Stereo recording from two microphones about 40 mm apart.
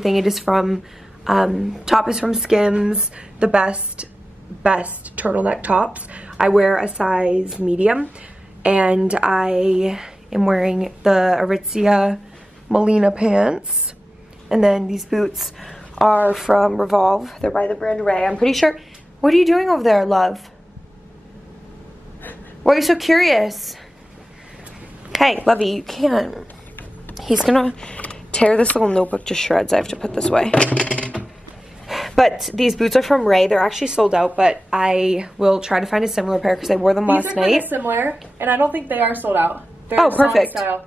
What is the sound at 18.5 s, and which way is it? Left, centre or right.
Speech, centre.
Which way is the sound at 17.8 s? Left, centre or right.
Centre.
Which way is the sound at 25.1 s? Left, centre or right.
Centre.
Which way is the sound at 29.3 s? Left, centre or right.
Centre.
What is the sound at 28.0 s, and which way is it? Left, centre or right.
Speech, left.